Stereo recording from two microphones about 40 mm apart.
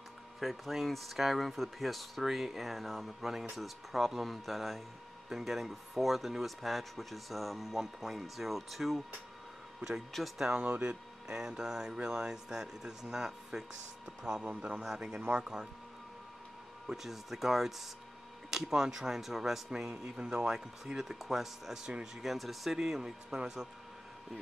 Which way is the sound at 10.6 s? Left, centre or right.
Right.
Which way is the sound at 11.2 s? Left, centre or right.
Centre.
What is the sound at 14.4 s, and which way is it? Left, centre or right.
A man's voice, right.